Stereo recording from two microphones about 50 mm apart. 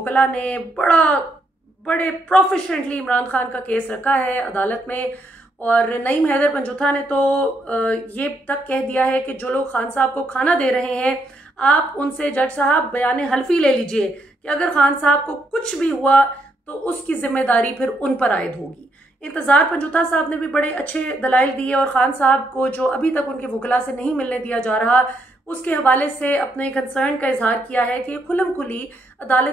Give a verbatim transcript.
वकला ने बड़ा बड़े प्रोफिशेंटली इमरान खान का केस रखा है अदालत में, और नईम हैदर पंजोथा ने तो ये तक कह दिया है कि जो लोग खान साहब को खाना दे रहे हैं आप उनसे जज साहब बयान हल्फी ले लीजिए कि अगर खान साहब को कुछ भी हुआ तो उसकी जिम्मेदारी फिर उन पर आयद होगी। इंतजार पंजोथा साहब ने भी बड़े अच्छे दलाइल दिए और खान साहब को जो अभी तक उनके वकला से नहीं मिलने दिया जा रहा उसके हवाले से अपने कंसर्न का इजहार किया है कि खुलम खुली अदालत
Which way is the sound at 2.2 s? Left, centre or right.
Centre.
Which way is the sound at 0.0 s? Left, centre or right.
Left.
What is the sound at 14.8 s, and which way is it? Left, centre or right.
A woman's voice, left.